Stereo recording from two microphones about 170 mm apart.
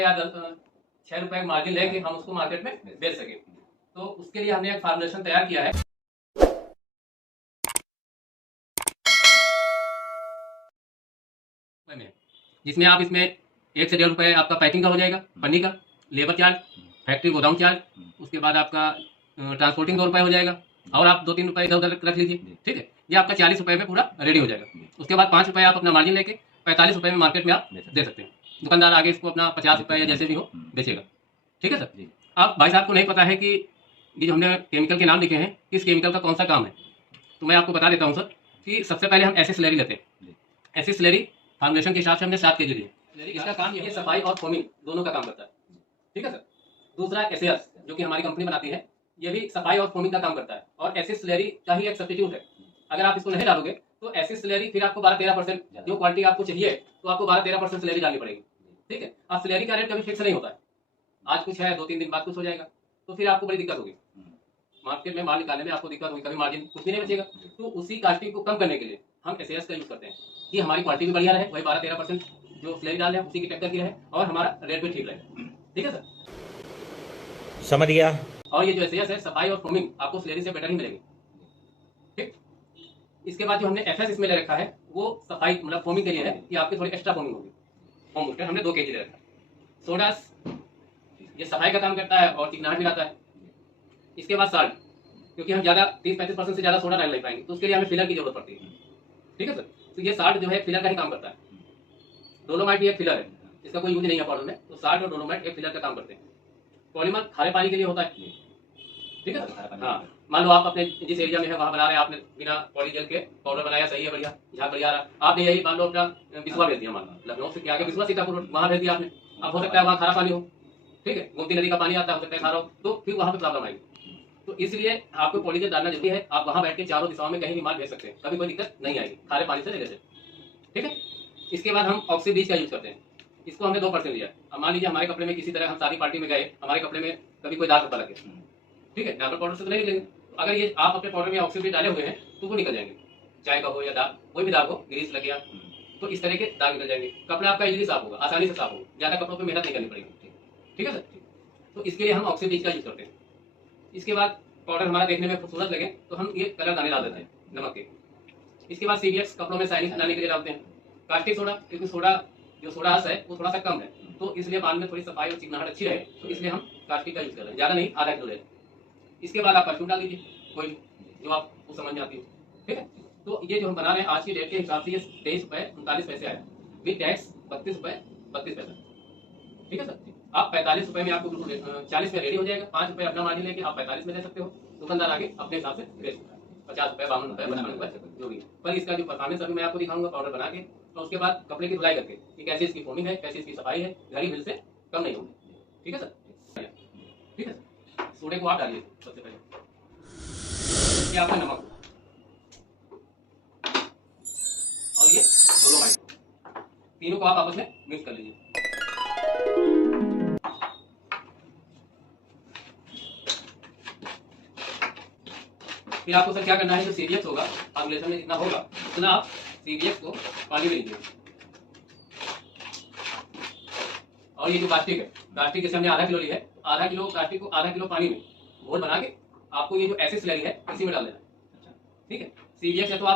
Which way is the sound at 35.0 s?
90° right.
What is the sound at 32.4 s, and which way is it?
Speech, 85° right.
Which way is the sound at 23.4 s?
85° right.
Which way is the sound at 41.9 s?
90° right.